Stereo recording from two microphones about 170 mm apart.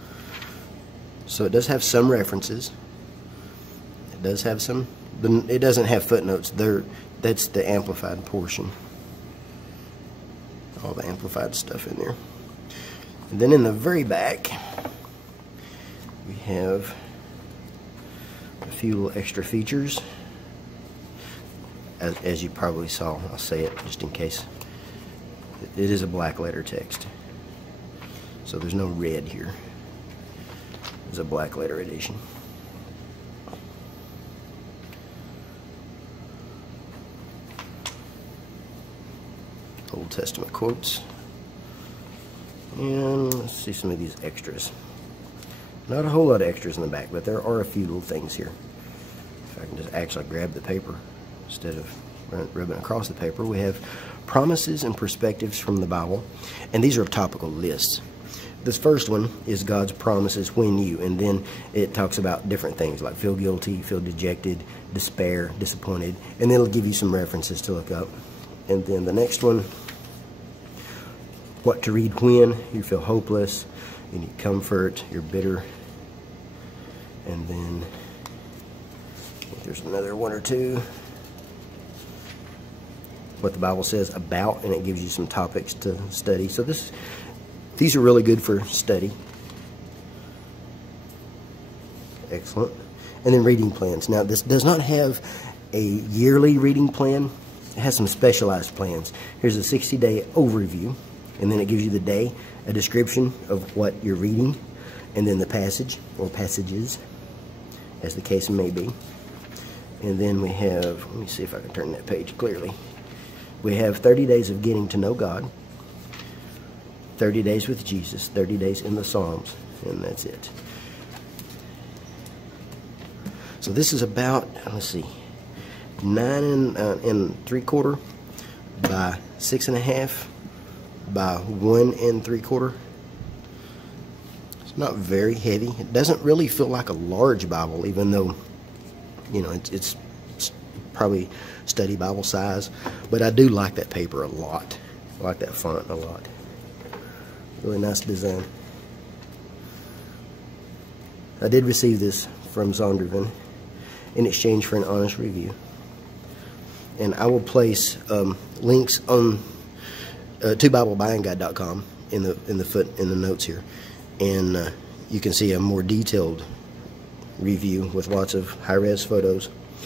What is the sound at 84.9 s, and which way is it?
Speech, 15° left (ahead or behind).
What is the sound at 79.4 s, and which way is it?
Speech, 15° left (ahead or behind).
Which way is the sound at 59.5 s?
10° left (ahead or behind).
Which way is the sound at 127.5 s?
5° left (ahead or behind).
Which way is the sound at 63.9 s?
15° left (ahead or behind).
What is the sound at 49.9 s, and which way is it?
Speech, 10° left (ahead or behind).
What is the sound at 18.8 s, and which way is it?
Speech, 5° left (ahead or behind).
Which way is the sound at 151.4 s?
15° left (ahead or behind).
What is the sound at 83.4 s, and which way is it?
Speech, 10° left (ahead or behind).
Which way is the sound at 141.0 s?
Centre (ahead or behind).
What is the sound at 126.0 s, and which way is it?
Speech, 5° left (ahead or behind).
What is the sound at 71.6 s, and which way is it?
Speech, 15° left (ahead or behind).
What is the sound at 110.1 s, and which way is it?
Speech, 10° left (ahead or behind).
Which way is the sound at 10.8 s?
Centre (ahead or behind).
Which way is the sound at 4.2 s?
Centre (ahead or behind).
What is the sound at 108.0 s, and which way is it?
Speech, 15° left (ahead or behind).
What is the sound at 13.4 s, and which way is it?
Speech, 5° left (ahead or behind).